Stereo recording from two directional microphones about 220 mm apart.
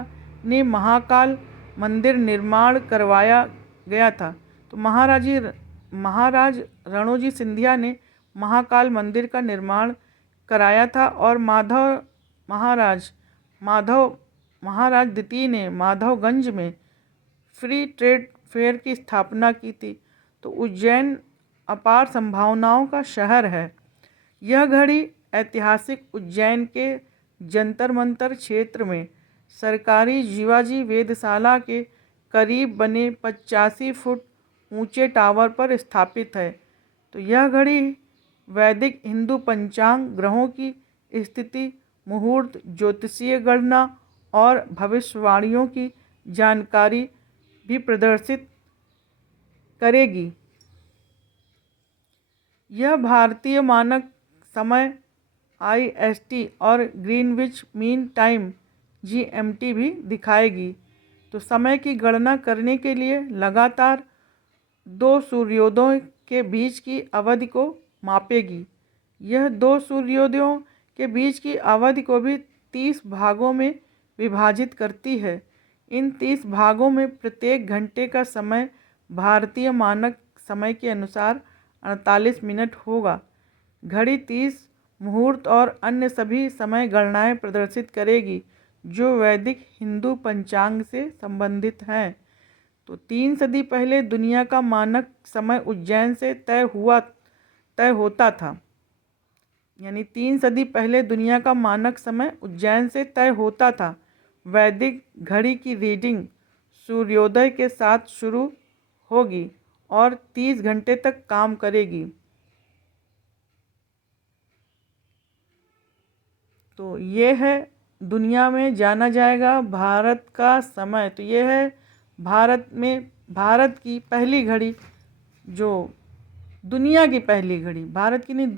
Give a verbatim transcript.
ने महाकाल मंदिर निर्माण करवाया गया था। तो महाराजी महाराज रणोजी सिंधिया ने महाकाल मंदिर का निर्माण कराया था और माधव महाराज माधव महाराज द्वितीय ने माधवगंज में फ्री ट्रेड फेयर की स्थापना की थी। तो उज्जैन अपार संभावनाओं का शहर है। यह घड़ी ऐतिहासिक उज्जैन के जंतर मंतर क्षेत्र में सरकारी जीवाजी वेधशाला के करीब बने पचासी फुट ऊंचे टावर पर स्थापित है। तो यह घड़ी वैदिक हिंदू पंचांग, ग्रहों की स्थिति, मुहूर्त, ज्योतिषीय गणना और भविष्यवाणियों की जानकारी भी प्रदर्शित करेगी। यह भारतीय मानक समय आई एस टी और Greenwich mean time G M T भी दिखाएगी। तो समय की गणना करने के लिए लगातार दो सूर्योदयों के बीच की अवधि को मापेगी। यह दो सूर्योदयों के बीच की अवधि को भी तीस भागों में विभाजित करती है। इन तीस भागों में प्रत्येक घंटे का समय भारतीय मानक समय के अनुसार अड़तालीस मिनट होगा। घड़ी तीस मुहूर्त और अन्य सभी समय गणनाएं प्रदर्शित करेगी जो वैदिक हिंदू पंचांग से संबंधित हैं। तो तीन सदी पहले दुनिया का मानक समय उज्जैन से तय हुआ तय होता था यानी तीन सदी पहले दुनिया का मानक समय उज्जैन से तय होता था। वैदिक घड़ी की रीडिंग सूर्योदय के साथ शुरू होगी और तीस घंटे तक काम करेगी। तो ये है दुनिया में जाना जाएगा भारत का समय। तो ये है भारत में भारत की पहली घड़ी, जो दुनिया की पहली घड़ी, भारत की नहीं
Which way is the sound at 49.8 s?
20° right (ahead or behind).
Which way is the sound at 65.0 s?
20° right (ahead or behind).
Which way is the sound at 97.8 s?
25° right (ahead or behind).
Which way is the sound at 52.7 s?
20° right (ahead or behind).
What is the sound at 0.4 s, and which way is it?
Speech, 20° right (ahead or behind).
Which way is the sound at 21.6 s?
20° right (ahead or behind).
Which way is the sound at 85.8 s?
20° right (ahead or behind).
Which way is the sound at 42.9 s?
20° right (ahead or behind).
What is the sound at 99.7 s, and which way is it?
Speech, 25° right (ahead or behind).